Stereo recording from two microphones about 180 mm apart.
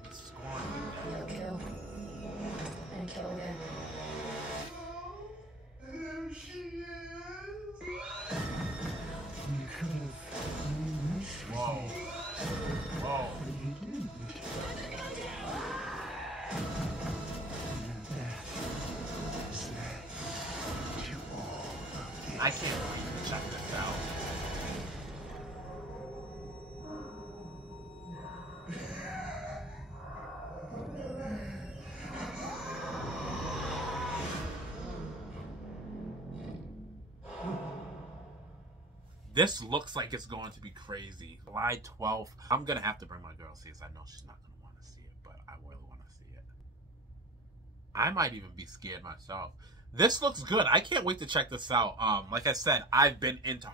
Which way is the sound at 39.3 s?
25° right (ahead or behind).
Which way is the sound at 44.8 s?
20° right (ahead or behind).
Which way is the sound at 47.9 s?
20° right (ahead or behind).